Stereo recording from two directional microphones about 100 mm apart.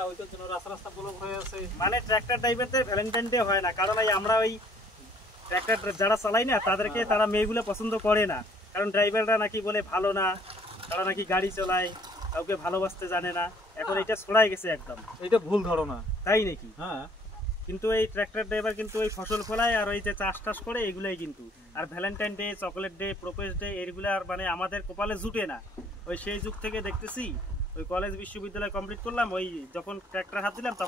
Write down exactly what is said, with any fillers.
ওইটার জন্য রাস্তা রাস্তা ব্লক হয়ে আছে। মানে ট্র্যাক্টর ড্রাইভারদের ভ্যালেন্টাইন ডে হয় না, কারণ আমরা ওই ট্র্যাক্টর যারা চালাই না তাদেরকে তারা মেয়েগুলো পছন্দ করে না, কারণ ড্রাইভাররা নাকি বলে ভালো না, তারা নাকি গাড়ি চালায়, কাউকে ভালোবাসতে জানে না। এখন এটা ছড়াই গেছে একদম, এটা ভুল ধারণা, তাই নাকি? হ্যাঁ, কিন্তু এই ট্র্যাক্টর ড্রাইভার কিন্তু ওই ফসল ফলায় আর ওই যে চাষ টাস করে এগুলাই কিন্তু। আর Valentine day, chocolate day, propose day এইগুলো আর মানে আমাদের কপালে জুটে না। ওই সেই যুগ থেকে দেখতেছি, ওই কলেজ বিশ্ববিদ্যালয় কমপ্লিট করলাম, ওই যখন ট্র্যাক্টর হাত দিলাম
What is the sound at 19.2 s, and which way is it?
Speech, 25° left (ahead or behind).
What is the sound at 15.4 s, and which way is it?
Speech, 10° right (ahead or behind).